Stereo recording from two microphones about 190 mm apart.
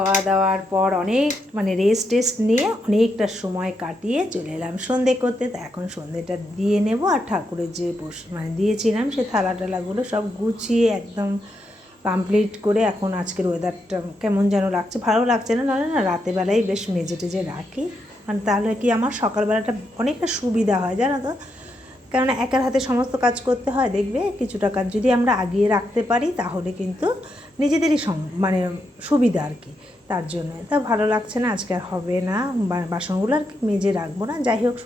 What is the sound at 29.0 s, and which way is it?
A woman's voice, 10° right (ahead or behind).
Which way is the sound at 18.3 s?
5° right (ahead or behind).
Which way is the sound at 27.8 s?
5° right (ahead or behind).